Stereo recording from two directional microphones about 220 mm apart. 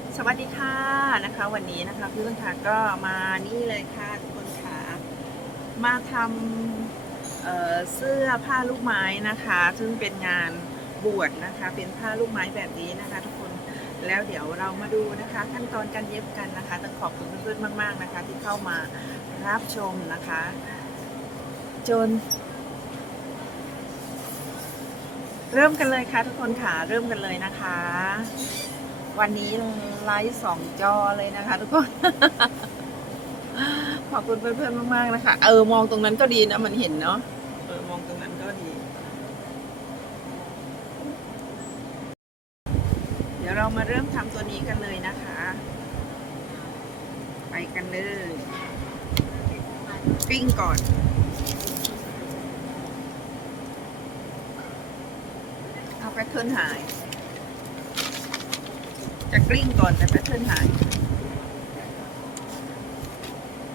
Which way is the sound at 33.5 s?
10° right (ahead or behind).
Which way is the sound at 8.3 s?
Centre (ahead or behind).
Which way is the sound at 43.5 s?
5° right (ahead or behind).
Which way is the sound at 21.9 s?
5° right (ahead or behind).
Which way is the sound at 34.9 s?
15° right (ahead or behind).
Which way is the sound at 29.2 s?
15° right (ahead or behind).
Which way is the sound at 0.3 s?
5° right (ahead or behind).